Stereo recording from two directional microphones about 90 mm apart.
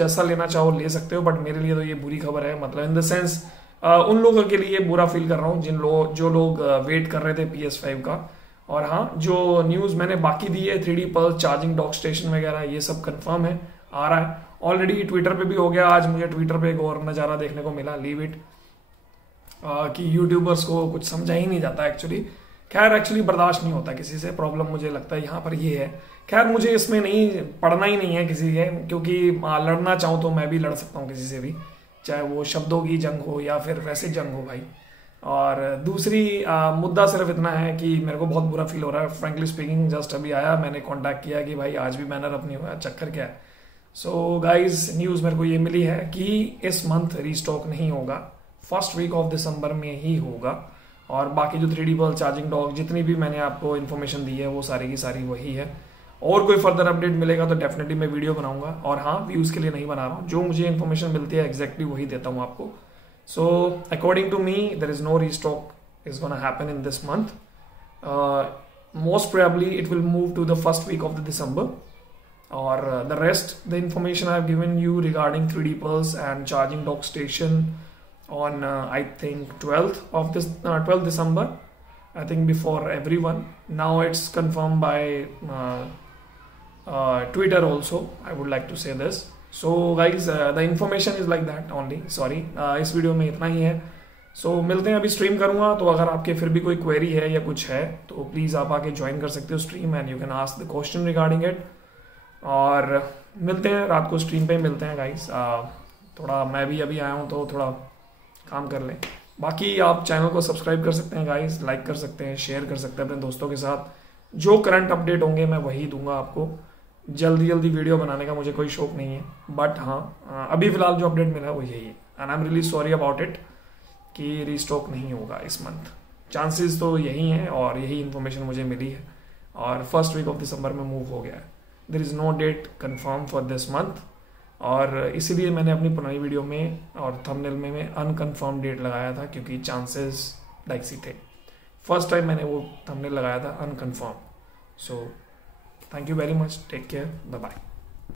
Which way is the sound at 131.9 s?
20° right (ahead or behind).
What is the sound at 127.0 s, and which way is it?
A man's voice, 15° right (ahead or behind).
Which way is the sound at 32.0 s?
15° right (ahead or behind).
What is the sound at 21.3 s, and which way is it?
A man's voice, 10° right (ahead or behind).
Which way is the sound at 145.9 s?
15° right (ahead or behind).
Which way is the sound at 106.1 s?
20° right (ahead or behind).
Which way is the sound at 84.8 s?
15° right (ahead or behind).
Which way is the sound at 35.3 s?
20° right (ahead or behind).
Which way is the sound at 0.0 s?
10° right (ahead or behind).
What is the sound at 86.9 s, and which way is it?
Speech, 20° right (ahead or behind).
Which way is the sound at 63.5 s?
20° right (ahead or behind).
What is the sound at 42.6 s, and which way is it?
A man's voice, 20° right (ahead or behind).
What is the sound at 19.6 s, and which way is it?
Speech, 15° right (ahead or behind).